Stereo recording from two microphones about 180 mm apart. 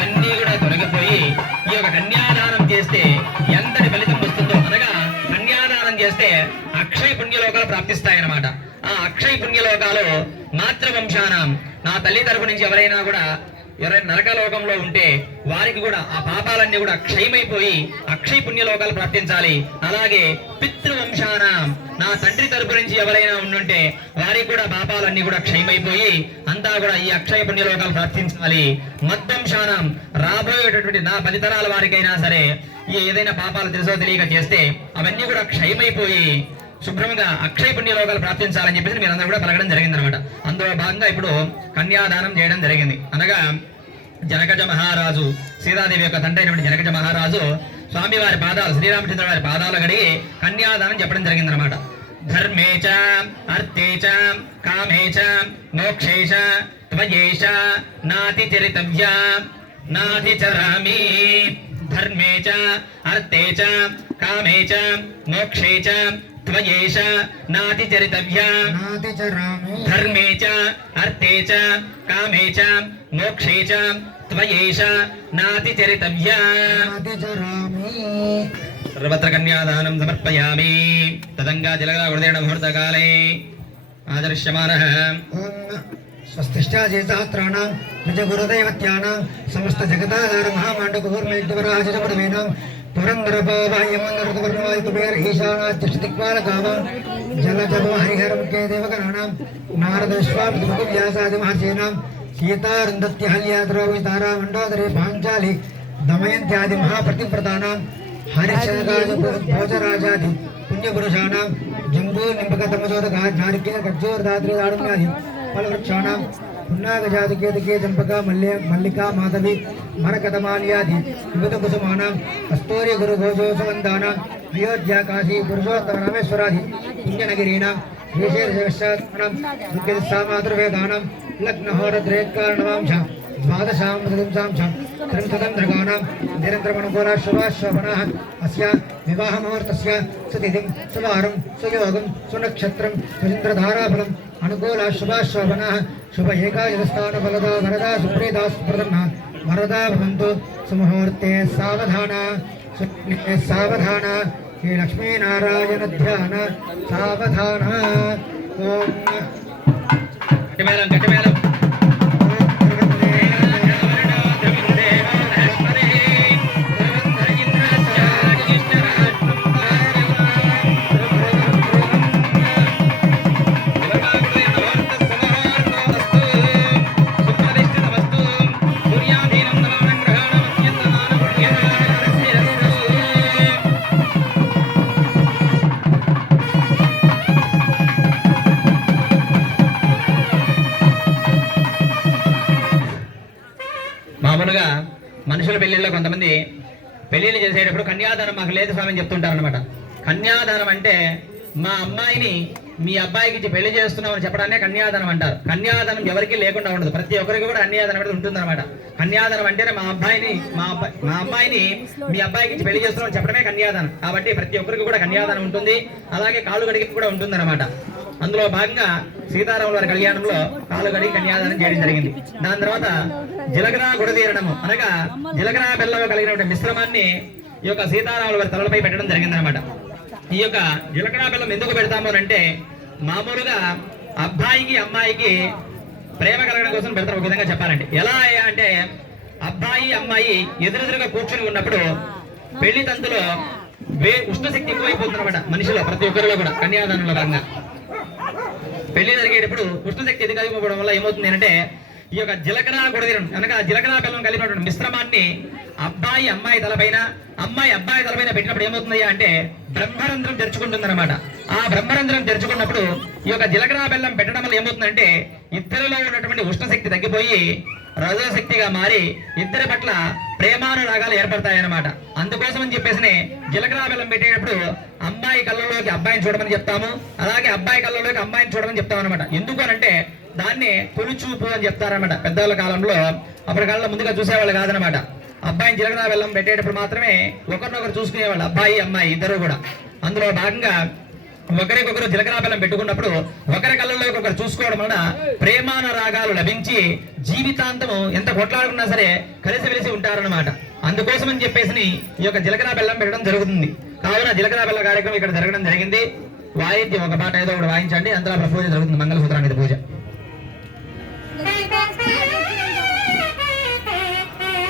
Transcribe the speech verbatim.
అన్నీ కూడా తొలగిపోయి ఈ యొక్క కన్యాదానం చేస్తే ఎంతటి ఫలితం వస్తుందో, అనగా కన్యాదానం చేస్తే అక్షయ పుణ్యలోకాలు ప్రాప్తిస్తాయన్నమాట. ఆ అక్షయ పుణ్యలోకాలు మాతృవంశానం, నా తల్లి తరపు నుంచి ఎవరైనా కూడా ఎవరైనా నరకలోకంలో ఉంటే వారికి కూడా ఆ పాపాలన్నీ కూడా క్షయమైపోయి అక్షయ పుణ్యలోకాలు ప్రాప్తించాలి. అలాగే పితృవంశానం, నా తండ్రి తరపు నుంచి ఎవరైనా ఉండుంటే వారికి కూడా పాపాలన్నీ కూడా క్షయమైపోయి అంతా కూడా ఈ అక్షయ పుణ్యలోకాలు ప్రాప్తించాలి. మద్వంశానం, రాబోయేటటువంటి నా పది తరాల వారికైనా సరే ఈ ఏదైనా పాపాలు తెలుసో తెలియక చేస్తే అవన్నీ కూడా క్షయమైపోయి శుభ్రంగా అక్షయ పుణ్యలోకాలు ప్రాప్తించాలని చెప్పేసి మీరందరూ కూడా పలకడం జరిగింది అనమాట. అందులో భాగంగా ఇప్పుడు కన్యాదానం చేయడం జరిగింది. అనగా జనకజ మహారాజు, సీతాదేవి యొక్క తండ్రి అయినటువంటి జనకజ మహారాజు స్వామివారి పాదాలు, శ్రీరామచంద్ర వారి పాదాలు కడిగి కన్యాదానం చెప్పడం జరిగింది అనమాట. ధర్మే చ అర్థే చ కామే చ మోక్షే చ త్వయేష నాతి చరితవ్య నాతి చరామి. ధర్మే చ అర్థే చ కామే చ మోక్షే చ త్వయేష నాతి చరితవ్య నాతి చరామి. ధర్మే చ అర్థే చ కామే చ మోక్షే చ త్వయేష నాతి చరితవ్య నాతి చరామి. సర్వత్ర కన్యాదానం సమర్పయామి. తదంగా జలగల ఉదయన ముహూర్తకాలే ఆదర్శ్యమానః. స్వస్తిష్టాజేతాత్రాణం నిజ గురుదైవత్యానాం సమస్త జగదాధార మహామాండకూర్మయుద్ధవరాజపదమేనాం పురందరపాయమందరతువర్ణవాయుకుబేర ఈశానాత్యష్టదిక్పాలకామాన్ జలజప హరిహరముఖ్య దేవగణానాం నారదశ్వామిత్రమువ్యాసాది మహర్షీణాం సీతారుందత్యహల్యాద్రవి తారామండోదరే పాంచాలి దమయంత్యాది మహాప్రతివ్రతానాం హరిశనకాది భోజరాజాది పుణ్యపురుషాణాం జంబూ నింపకతమజోదకాచారిక్య ఖర్జూరదాత్రిదాడుమ్యాది ఫలవృక్షాణాం పున్నాగజాతికేతకే చంపక మల్య మల్లికా మాధవి మరకతమాల్యాది వివిధ కుసుమానాం కస్తూరి గురు ఘోషోత్సవందానాం అయోధ్యా కాశీ పురుషోత్తమ రామేశ్వరాది పుణ్యనగిరీనాం దేశేర్షాత్మనాం దుఃఖిస్సామాతృవేదానాం లగ్నహోరద్రేత్కారణవాంశ ద్వాదశాం ప్రతింశాంశ త్రింశతంత్రగానాం నిరంతరమనుకూలా శుభాశ్వపనాః అస్య వివాహముహూర్తస్య సుతిథిం సువారం సుయోగం సునక్షత్రం సుచంద్రధారాఫలం అనుకూల శుభాశ్వపనాః శుభ ఏకాదశస్థాన ఫలదా వరదా సుప్రీదా సుప్రసన్న వరదా భవంతు. సుముహూర్తే సావధాన సావధాన శ్రీ లక్ష్మీనారాయణ ధ్యాన సావధాన. ఓం గట్టిమేళం గట్టిమేళం మామూలుగా మనుషుల పెళ్లిళ్ళలో కొంతమంది పెళ్లిళ్ళు చేసేటప్పుడు కన్యాదానం మాకు లేదు స్వామి అని చెప్తుంటారు అనమాట. కన్యాదానం అంటే మా అమ్మాయిని మీ అబ్బాయికి ఇచ్చి పెళ్లి చేస్తున్నామని చెప్పడాన్ని కన్యాదానం అంటారు. కన్యాదానం ఎవరికి లేకుండా ఉండదు, ప్రతి ఒక్కరికి కూడా కన్యాదానం అనేది ఉంటుందన్నమాట. కన్యాదానం అంటేనే మా అబ్బాయిని మా అబ్బాయి మా అమ్మాయిని మీ అబ్బాయికి ఇచ్చి పెళ్లి చేస్తున్నామని చెప్పడమే కన్యాదానం. కాబట్టి ప్రతి ఒక్కరికి కూడా కన్యాదానం ఉంటుంది, అలాగే కాళ్ళు కడిగి కూడా ఉంటుందన్నమాట. అందులో భాగంగా సీతారాముల వారి కళ్యాణంలో కాలు కడిగి కన్యాదానం చేయడం జరిగింది. దాని తర్వాత జీలకర్ర గుడదీరడము అనగా జీలకర్ర బెల్లం కలిగినటువంటి మిశ్రమాన్ని ఈ యొక్క సీతారాముల వారి తలలపై పెట్టడం జరిగింది అనమాట. ఈ యొక్క జీలకర్ర బెల్లం ఎందుకు పెడతాము అంటే మామూలుగా అబ్బాయికి అమ్మాయికి ప్రేమ కలగడం కోసం పెడతాం. ఒక విధంగా చెప్పాలండి, ఎలా అంటే అబ్బాయి అమ్మాయి ఎదురెదురుగా కూర్చుని ఉన్నప్పుడు పెళ్లి తంతులో వే ఉష్ణశక్తి ఎక్కువైపోతుంది అనమాట మనిషిలో, ప్రతి ఒక్కరిలో కూడా కన్యాదానంలో భాగంగా. పెళ్లి జరిగేటప్పుడు ఉష్ణశక్తి ఎదుగకపోవడం వల్ల ఏమవుతుంది అంటే ఈ యొక్క జీలకర్ర గుడదీరడం అనగా జీలకర్ర బెల్లం కలిగినటువంటి మిశ్రమాన్ని అబ్బాయి అమ్మాయి తలపైన అమ్మాయి అబ్బాయి తలపైన పెట్టినప్పుడు ఏమవుతుంది అంటే బ్రహ్మరంధ్రం తెరుచుకుంటుంది అనమాట. ఆ బ్రహ్మరంధ్రం తెరుచుకున్నప్పుడు ఈ యొక్క జీలకర్ర బెల్లం పెట్టడం వల్ల ఏమవుతుందంటే ఇద్దరిలో ఉన్నటువంటి ఉష్ణశక్తి తగ్గిపోయి రజోశక్తిగా మారి ఇద్దరి పట్ల ప్రేమానురాగాలు ఏర్పడతాయన్నమాట. అందుకోసం అని చెప్పేసి జీలకర్ర బెల్లం పెట్టేటప్పుడు అమ్మాయి కళ్ళలోకి అబ్బాయిని చూడమని చెప్తాము, అలాగే అబ్బాయి కళ్ళలోకి అమ్మాయిని చూడమని చెప్తాం అనమాట. ఎందుకు అంటే దాన్ని తొలిచూపు అని చెప్తారనమాట పెద్దవాళ్ళ కాలంలో. అప్పటి కాలంలో ముందుగా చూసేవాళ్ళు కాదనమాట. అబ్బాయిని జీలకర్ర బెల్లం పెట్టేటప్పుడు మాత్రమే ఒకరినొకరు చూసుకునేవాళ్ళు, అబ్బాయి అమ్మాయి ఇద్దరు కూడా. అందులో భాగంగా ఒకరికొకరు జీలకర్ర బెల్లం పెట్టుకున్నప్పుడు ఒకరి కళ్ళలో ఒకరు చూసుకోవడం వలన ప్రేమానురాగాలు లభించి జీవితాంతము ఎంత కొట్లాడుకున్నా సరే కలిసిమెలిసి ఉంటారన్నమాట. అందుకోసం అని చెప్పేసి ఈ యొక్క జీలకర్ర బెల్లం పెట్టడం జరుగుతుంది. కావున జీలకర్ర బెల్లం కార్యక్రమం ఇక్కడ జరగడం జరిగింది. వాయిద్యం ఒక పాట ఏదో ఒకటి వాయించండి, అంతలా పూజ జరుగుతుంది, మంగళసూత్రానికి పూజ.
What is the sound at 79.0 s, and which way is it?
Speech, 25° right (ahead or behind).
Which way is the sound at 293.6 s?
25° right (ahead or behind).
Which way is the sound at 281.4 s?
20° right (ahead or behind).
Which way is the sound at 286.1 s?
20° right (ahead or behind).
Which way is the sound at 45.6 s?
20° right (ahead or behind).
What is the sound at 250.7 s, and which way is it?
A man's voice, 35° right (ahead or behind).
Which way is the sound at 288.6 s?
25° right (ahead or behind).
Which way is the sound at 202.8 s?
20° right (ahead or behind).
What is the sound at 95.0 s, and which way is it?
A man's voice, 25° right (ahead or behind).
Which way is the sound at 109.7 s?
25° right (ahead or behind).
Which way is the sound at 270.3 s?
20° right (ahead or behind).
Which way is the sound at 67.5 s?
20° right (ahead or behind).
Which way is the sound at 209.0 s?
20° right (ahead or behind).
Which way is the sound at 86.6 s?
25° right (ahead or behind).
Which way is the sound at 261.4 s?
30° right (ahead or behind).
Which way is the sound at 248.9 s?
30° right (ahead or behind).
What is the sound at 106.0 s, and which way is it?
A man's voice, 20° right (ahead or behind).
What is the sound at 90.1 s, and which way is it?
A man's voice, 25° right (ahead or behind).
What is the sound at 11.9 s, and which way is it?
A man's voice, 25° right (ahead or behind).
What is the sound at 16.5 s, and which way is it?
A man's voice, 25° right (ahead or behind).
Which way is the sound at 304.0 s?
25° right (ahead or behind).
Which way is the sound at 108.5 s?
5° right (ahead or behind).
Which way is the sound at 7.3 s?
30° right (ahead or behind).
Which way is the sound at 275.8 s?
20° right (ahead or behind).